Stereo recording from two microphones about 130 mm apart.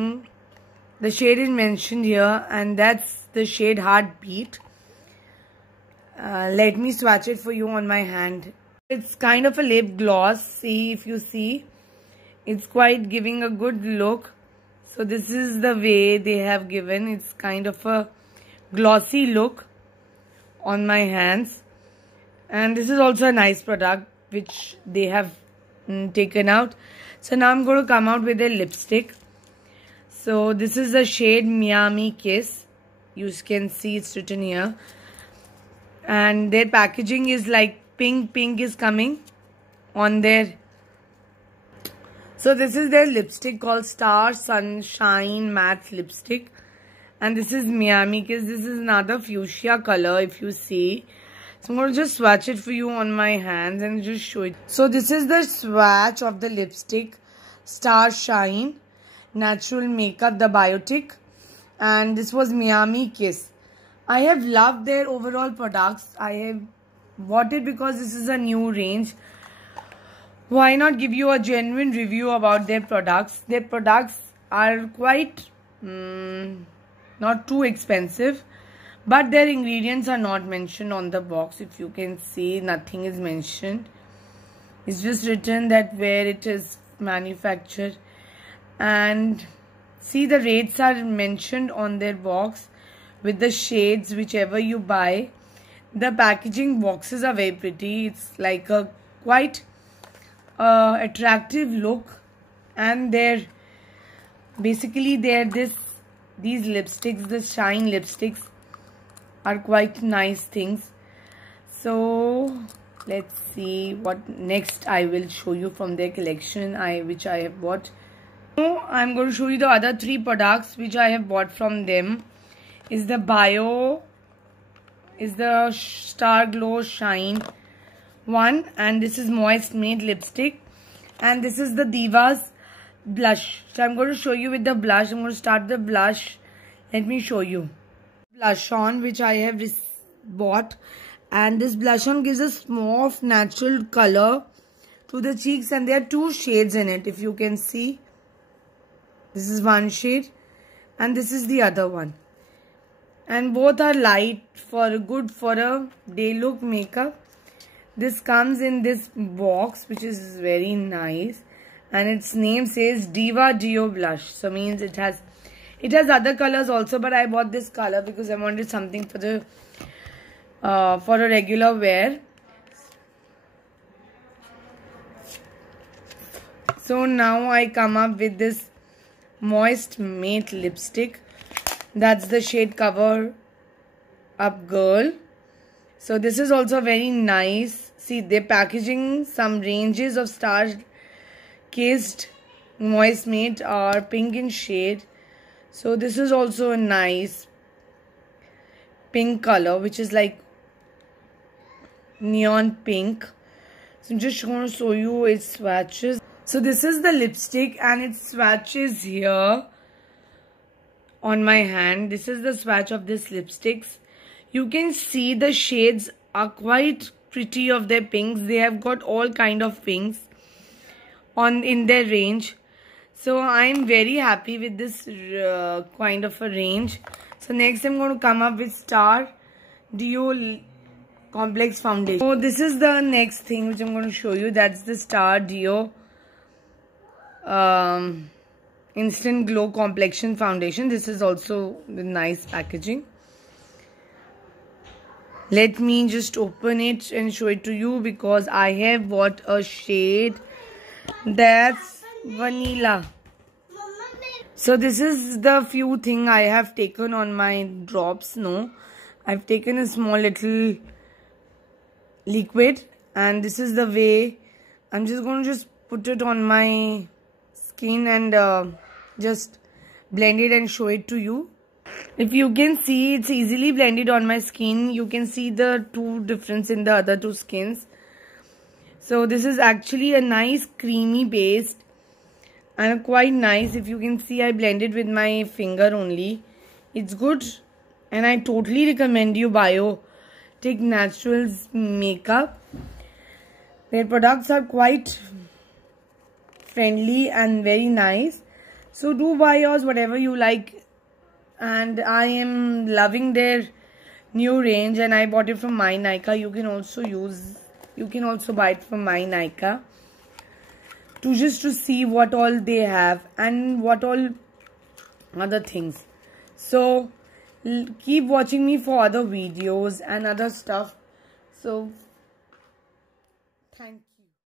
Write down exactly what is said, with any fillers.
The shade is mentioned here, and that's the shade Heartbeat. Uh, let me swatch it for you on my hand. It's kind of a lip gloss. See if you see. It's quite giving a good look. So this is the way they have given. It's kind of a glossy look on my hands. And this is also a nice product which they have mm, taken out. So now I'm going to come out with a lipstick. So this is the shade Miami Kiss. You can see it's written here. And their packaging is like pink. Pink is coming on their... So this is their lipstick called Star Sunshine Matte Lipstick. And this is Miami Kiss. This is another fuchsia color if you see. So I'm going to just swatch it for you on my hands and just show it. So this is the swatch of the lipstick Star Shine Natural Makeup, the Biotic. And this was Miami Kiss. I have loved their overall products. I have bought it because this is a new range. Why not give you a genuine review about their products? Their products are quite um, not too expensive, but their ingredients are not mentioned on the box. If you can see, nothing is mentioned. It's just written that where it is manufactured, and see the rates are mentioned on their box with the shades whichever you buy. The packaging boxes are very pretty. It's like a quite Uh, attractive look, and they're basically they're this these lipsticks, the shine lipsticks are quite nice things. So let's see what next I will show you from their collection I which I have bought. So I'm going to show you the other three products which I have bought from them. Is the Bio is the Star Glow Shine one, and this is Moist Matte Lipstick, and this is the Divas blush. So I'm going to show you with the blush. I'm going to start the blush. Let me show you blush on which I have bought, and this blush on gives a soft natural color to the cheeks, and there are two shades in it. If you can see, this is one shade and this is the other one, and both are light for good for a day look makeup. This comes in this box which is very nice, and its name says Diva Dio Blush. So means it has it has other colors also, but I bought this color because I wanted something for the uh, for a regular wear. So now I come up with this Moist Matte lipstick. That's the shade Cover Up Girl. So this is also very nice. See, they're packaging some ranges of star cased Moist Matte are pink in shade. So this is also a nice pink color, which is like neon pink. So I'm just going to show you its swatches. So this is the lipstick and its swatches here on my hand. This is the swatch of this lipsticks. You can see the shades are quite pretty of their pinks. They have got all kind of pinks on in their range. So I'm very happy with this uh, kind of a range. So next I'm going to come up with Star Duo Complex Foundation. So this is the next thing which I'm going to show you. That's the Star Duo um, Instant Glow Complexion Foundation. This is also the nice packaging. Let me just open it and show it to you because I have bought a shade that's vanilla. So this is the few thing I have taken on my drops. No, I've taken a small little liquid and this is the way I'm just going to just put it on my skin and uh, just blend it and show it to you. If you can see, it's easily blended on my skin. You can see the two difference in the other two skins. So this is actually a nice creamy paste and quite nice. If you can see, I blended with my finger only. It's good and I totally recommend you Biotic Naturals makeup. Their products are quite friendly and very nice. So do buy yours, whatever you like. And I am loving their new range and I bought it from My Nykaa. You can also use, you can also buy it from My Nykaa to just to see what all they have and what all other things. So keep watching me for other videos and other stuff. So thank you.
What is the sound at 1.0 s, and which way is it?
Speech, 15° right (ahead or behind).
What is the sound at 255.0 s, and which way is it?
A woman's voice, 15° right (ahead or behind).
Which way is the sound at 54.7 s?
25° right (ahead or behind).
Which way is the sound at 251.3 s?
Centre (ahead or behind).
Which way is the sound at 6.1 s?
20° right (ahead or behind).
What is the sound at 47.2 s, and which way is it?
Speech, 15° right (ahead or behind).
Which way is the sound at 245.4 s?
5° right (ahead or behind).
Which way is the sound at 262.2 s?
25° right (ahead or behind).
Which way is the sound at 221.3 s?
5° right (ahead or behind).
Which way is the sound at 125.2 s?
15° right (ahead or behind).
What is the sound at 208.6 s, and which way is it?
A woman's voice, 15° right (ahead or behind).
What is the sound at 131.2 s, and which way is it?
A woman's voice, 20° right (ahead or behind).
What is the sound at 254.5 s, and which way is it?
Speech, 15° right (ahead or behind).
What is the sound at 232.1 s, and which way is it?
Speech, 20° right (ahead or behind).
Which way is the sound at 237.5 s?
10° right (ahead or behind).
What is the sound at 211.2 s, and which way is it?
A woman's voice, 10° right (ahead or behind).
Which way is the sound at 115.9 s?
15° right (ahead or behind).